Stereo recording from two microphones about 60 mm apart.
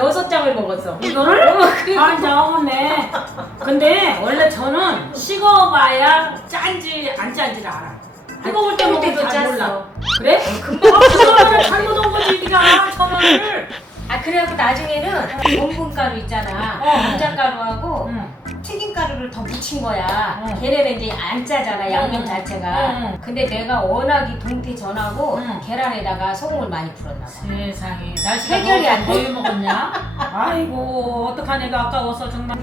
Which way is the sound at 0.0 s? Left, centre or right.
Centre.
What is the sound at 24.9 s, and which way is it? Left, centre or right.
A woman's voice, centre.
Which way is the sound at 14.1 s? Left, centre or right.
Centre.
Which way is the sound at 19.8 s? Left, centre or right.
Centre.